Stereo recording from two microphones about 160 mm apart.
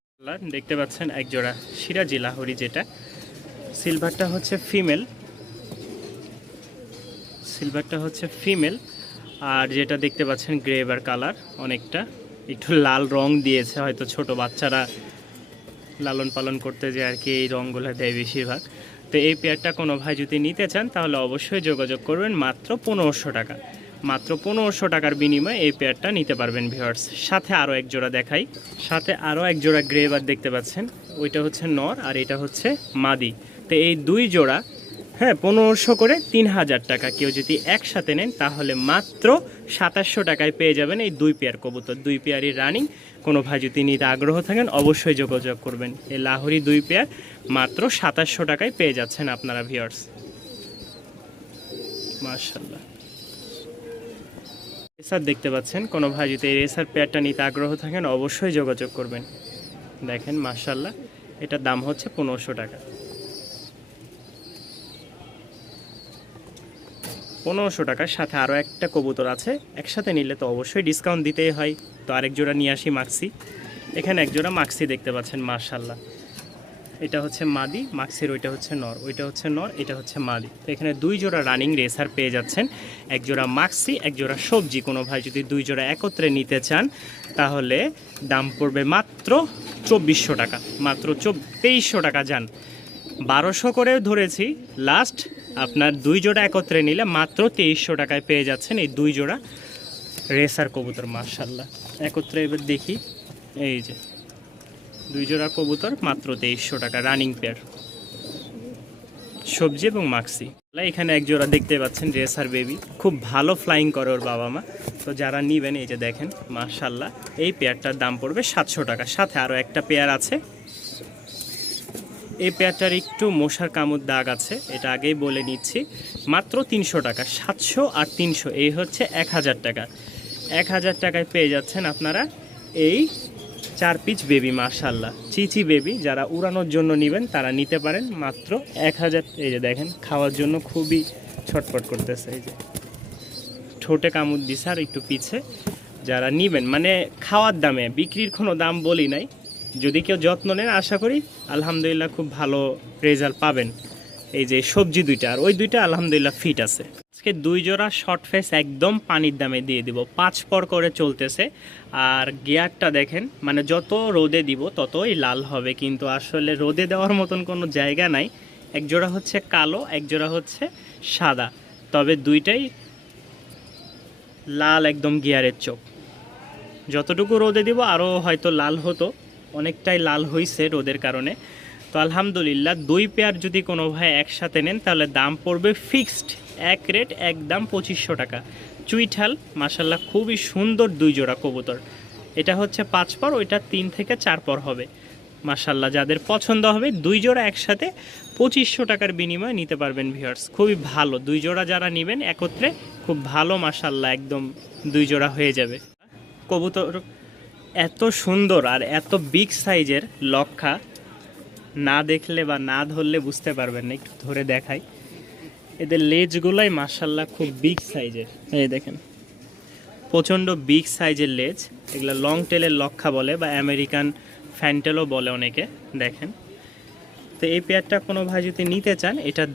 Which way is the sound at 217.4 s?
75° right (ahead or behind).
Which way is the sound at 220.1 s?
10° right (ahead or behind).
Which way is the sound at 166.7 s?
Centre (ahead or behind).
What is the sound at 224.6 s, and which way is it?
A man's voice, 5° right (ahead or behind).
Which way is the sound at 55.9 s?
5° right (ahead or behind).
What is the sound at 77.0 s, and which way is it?
Speech, centre (ahead or behind).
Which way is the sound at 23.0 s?
5° right (ahead or behind).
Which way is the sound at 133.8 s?
5° left (ahead or behind).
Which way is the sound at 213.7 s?
20° left (ahead or behind).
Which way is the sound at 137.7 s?
Centre (ahead or behind).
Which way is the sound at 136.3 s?
5° left (ahead or behind).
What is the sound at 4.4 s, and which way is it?
Speech, 15° right (ahead or behind).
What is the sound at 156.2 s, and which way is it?
Speech, 5° right (ahead or behind).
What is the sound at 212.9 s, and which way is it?
A man's voice, centre (ahead or behind).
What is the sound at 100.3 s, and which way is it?
Speech, 15° right (ahead or behind).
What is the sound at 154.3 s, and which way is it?
Speech, 20° right (ahead or behind).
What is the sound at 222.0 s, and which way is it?
Speech, 20° right (ahead or behind).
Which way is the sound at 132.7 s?
15° right (ahead or behind).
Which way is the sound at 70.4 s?
15° left (ahead or behind).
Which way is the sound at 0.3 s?
Centre (ahead or behind).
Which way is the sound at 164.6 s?
5° right (ahead or behind).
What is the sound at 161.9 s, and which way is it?
Speech, 5° right (ahead or behind).